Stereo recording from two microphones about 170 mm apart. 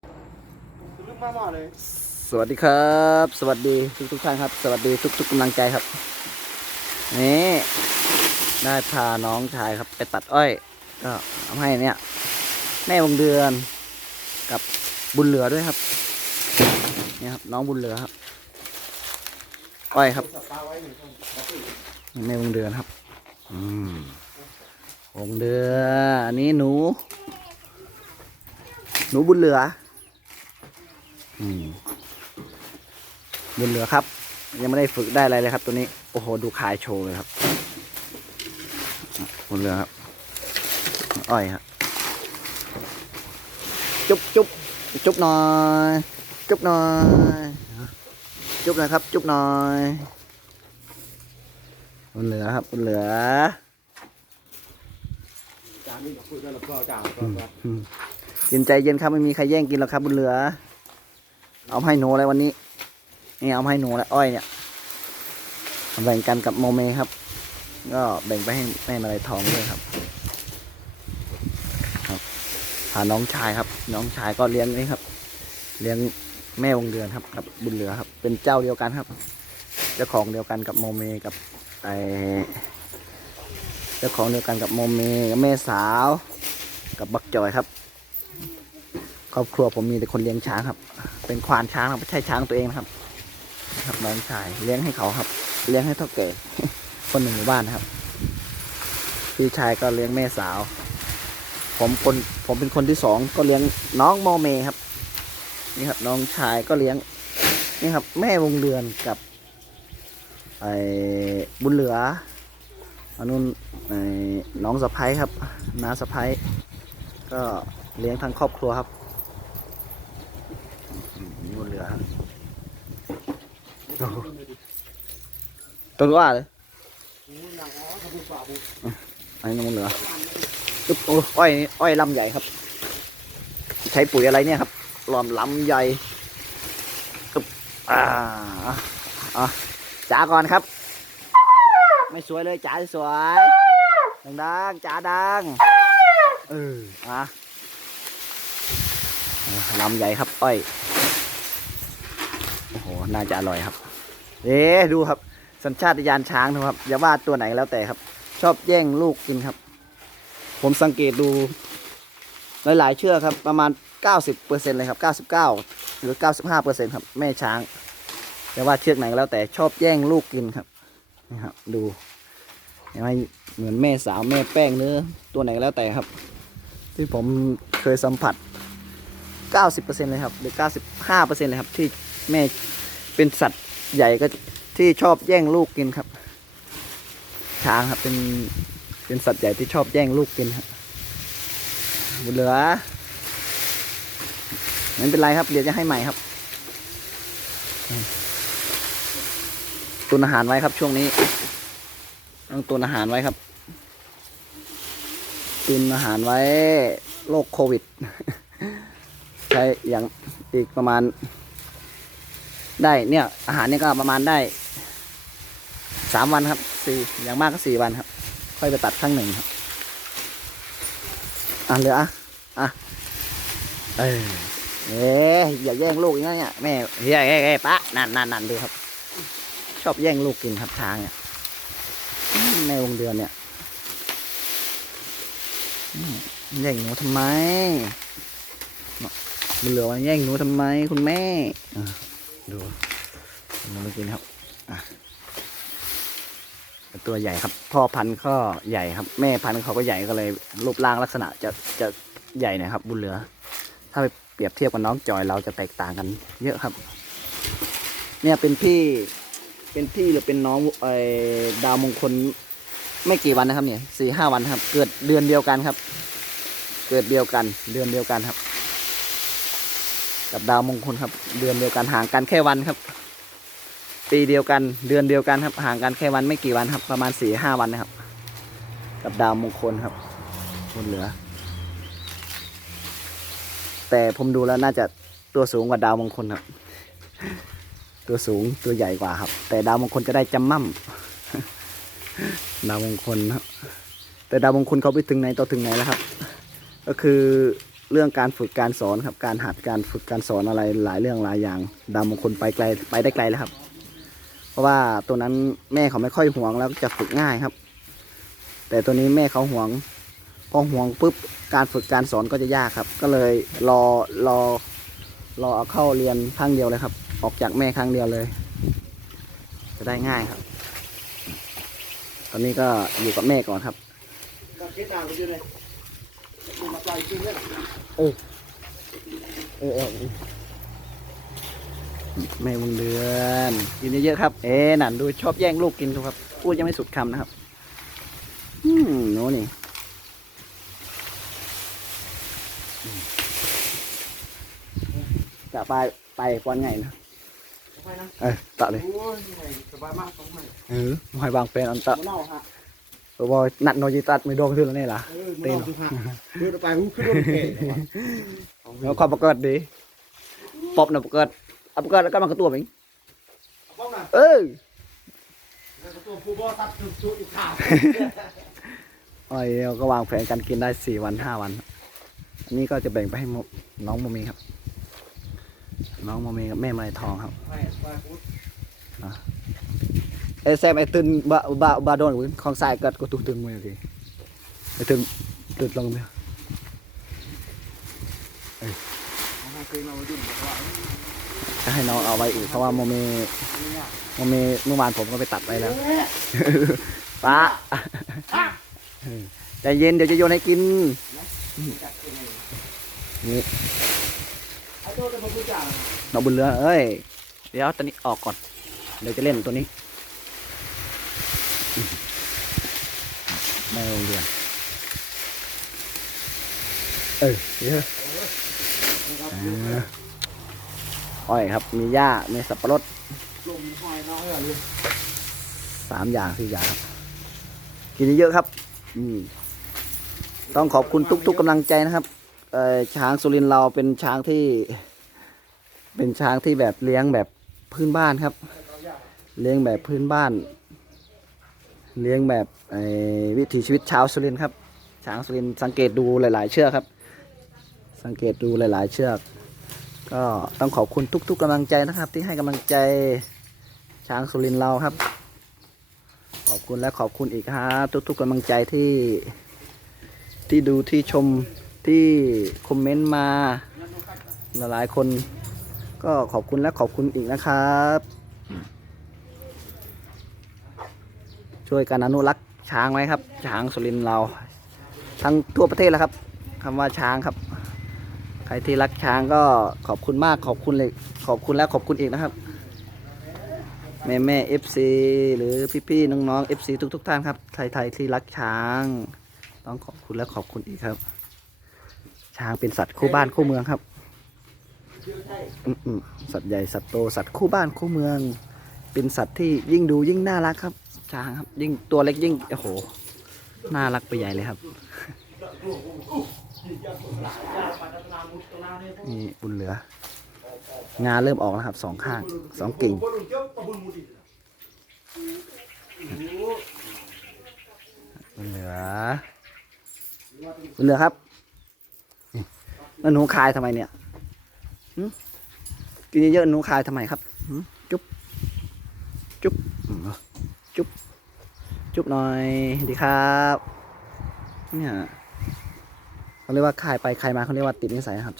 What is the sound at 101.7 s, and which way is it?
Speech, 10° right (ahead or behind).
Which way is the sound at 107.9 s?
5° right (ahead or behind).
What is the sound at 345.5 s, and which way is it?
Speech, 15° right (ahead or behind).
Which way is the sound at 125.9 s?
Centre (ahead or behind).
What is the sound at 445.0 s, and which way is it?
Speech, 10° right (ahead or behind).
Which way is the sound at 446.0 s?
10° left (ahead or behind).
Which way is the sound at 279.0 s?
5° right (ahead or behind).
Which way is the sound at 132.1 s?
30° right (ahead or behind).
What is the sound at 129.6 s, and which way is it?
Speech, 30° right (ahead or behind).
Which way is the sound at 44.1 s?
25° right (ahead or behind).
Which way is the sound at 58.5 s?
20° right (ahead or behind).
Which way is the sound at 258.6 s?
35° right (ahead or behind).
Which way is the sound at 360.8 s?
5° left (ahead or behind).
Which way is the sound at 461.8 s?
10° right (ahead or behind).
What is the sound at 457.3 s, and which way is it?
Speech, 15° right (ahead or behind).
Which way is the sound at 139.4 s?
5° right (ahead or behind).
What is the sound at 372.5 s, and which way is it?
Speech, 10° right (ahead or behind).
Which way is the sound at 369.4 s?
10° right (ahead or behind).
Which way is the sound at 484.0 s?
10° right (ahead or behind).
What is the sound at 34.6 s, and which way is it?
Speech, 15° right (ahead or behind).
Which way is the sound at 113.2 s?
5° right (ahead or behind).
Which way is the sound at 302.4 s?
15° right (ahead or behind).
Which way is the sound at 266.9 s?
25° right (ahead or behind).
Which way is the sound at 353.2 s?
5° right (ahead or behind).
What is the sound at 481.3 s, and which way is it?
Speech, 10° right (ahead or behind).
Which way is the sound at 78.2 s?
25° right (ahead or behind).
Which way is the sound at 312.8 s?
10° right (ahead or behind).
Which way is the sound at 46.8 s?
20° right (ahead or behind).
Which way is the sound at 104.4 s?
15° right (ahead or behind).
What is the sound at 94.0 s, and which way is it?
Speech, centre (ahead or behind).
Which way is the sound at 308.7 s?
15° right (ahead or behind).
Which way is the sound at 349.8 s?
5° left (ahead or behind).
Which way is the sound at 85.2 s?
20° right (ahead or behind).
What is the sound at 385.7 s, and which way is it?
Speech, centre (ahead or behind).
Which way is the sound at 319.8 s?
15° right (ahead or behind).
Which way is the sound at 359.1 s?
10° right (ahead or behind).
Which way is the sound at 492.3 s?
10° right (ahead or behind).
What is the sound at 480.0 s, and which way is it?
Speech, 30° right (ahead or behind).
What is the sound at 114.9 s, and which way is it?
Speech, 20° right (ahead or behind).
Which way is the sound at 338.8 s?
5° right (ahead or behind).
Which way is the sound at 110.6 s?
15° right (ahead or behind).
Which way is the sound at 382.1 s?
15° right (ahead or behind).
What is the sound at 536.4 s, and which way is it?
Speech, 20° right (ahead or behind).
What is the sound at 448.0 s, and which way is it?
Speech, 20° right (ahead or behind).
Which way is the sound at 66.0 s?
15° right (ahead or behind).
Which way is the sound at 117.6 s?
15° right (ahead or behind).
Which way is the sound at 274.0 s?
10° right (ahead or behind).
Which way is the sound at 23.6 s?
Centre (ahead or behind).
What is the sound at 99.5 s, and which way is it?
Speech, 15° right (ahead or behind).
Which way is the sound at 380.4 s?
25° right (ahead or behind).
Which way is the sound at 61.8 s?
20° right (ahead or behind).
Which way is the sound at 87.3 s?
15° right (ahead or behind).